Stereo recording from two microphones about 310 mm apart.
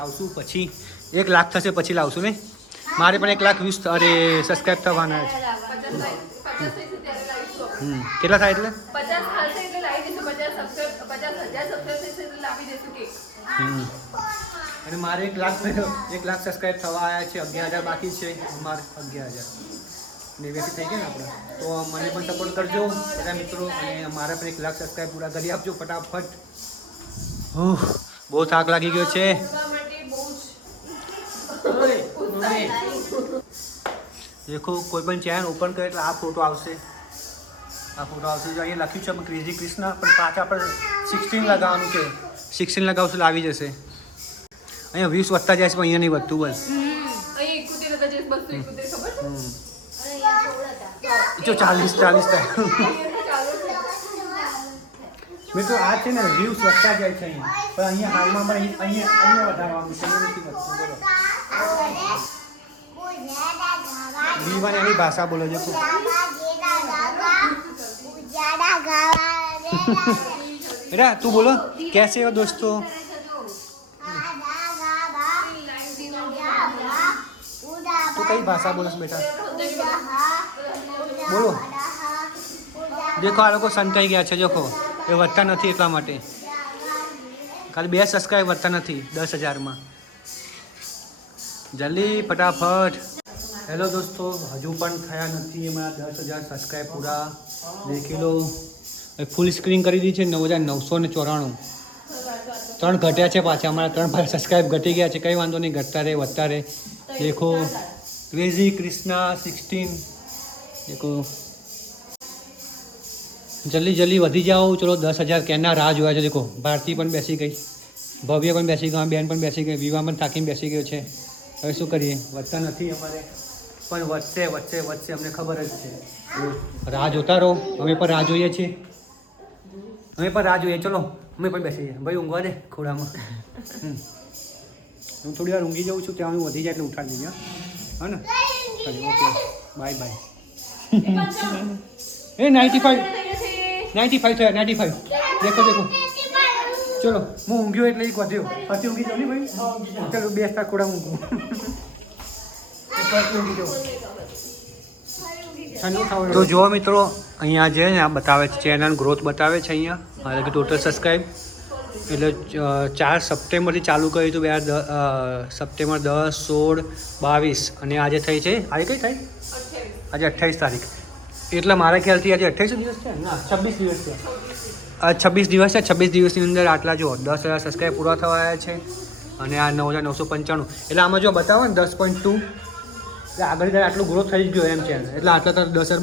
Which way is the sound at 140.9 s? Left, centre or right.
Centre.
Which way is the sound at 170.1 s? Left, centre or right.
Centre.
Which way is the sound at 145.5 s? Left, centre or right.
Centre.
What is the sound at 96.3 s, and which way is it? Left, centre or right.
Speech, centre.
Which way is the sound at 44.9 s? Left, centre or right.
Centre.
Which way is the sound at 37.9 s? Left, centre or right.
Centre.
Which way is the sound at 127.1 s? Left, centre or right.
Centre.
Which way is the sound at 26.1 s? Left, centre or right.
Centre.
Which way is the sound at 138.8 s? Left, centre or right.
Centre.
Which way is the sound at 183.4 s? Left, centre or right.
Centre.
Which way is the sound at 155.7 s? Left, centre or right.
Centre.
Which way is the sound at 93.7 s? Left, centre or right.
Centre.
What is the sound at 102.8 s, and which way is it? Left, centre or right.
Speech, centre.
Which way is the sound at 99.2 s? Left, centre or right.
Centre.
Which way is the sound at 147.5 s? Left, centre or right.
Centre.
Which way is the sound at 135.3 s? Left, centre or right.
Centre.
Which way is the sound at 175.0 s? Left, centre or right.
Centre.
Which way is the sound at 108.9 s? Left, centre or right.
Centre.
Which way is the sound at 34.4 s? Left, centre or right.
Centre.